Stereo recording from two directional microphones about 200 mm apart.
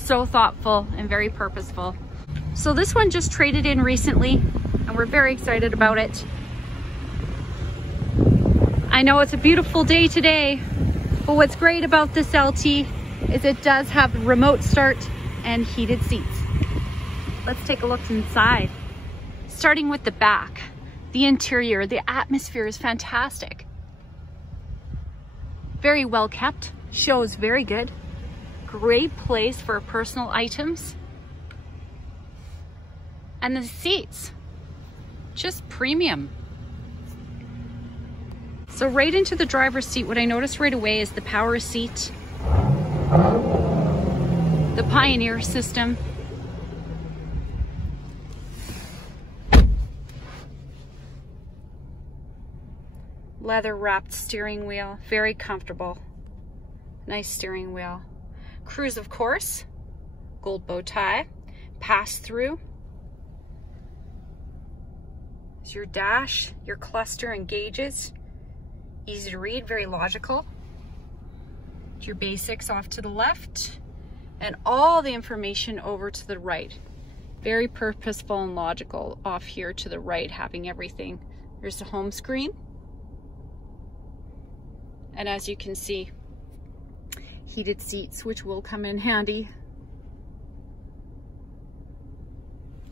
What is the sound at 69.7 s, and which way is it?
Speech, 15° left (ahead or behind).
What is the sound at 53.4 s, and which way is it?
Speech, 10° left (ahead or behind).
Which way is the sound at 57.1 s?
10° left (ahead or behind).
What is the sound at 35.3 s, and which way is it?
Speech, centre (ahead or behind).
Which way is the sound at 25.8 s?
5° left (ahead or behind).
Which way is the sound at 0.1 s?
10° left (ahead or behind).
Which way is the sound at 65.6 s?
10° left (ahead or behind).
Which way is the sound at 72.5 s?
70° left (ahead or behind).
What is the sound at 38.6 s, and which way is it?
Speech, 5° left (ahead or behind).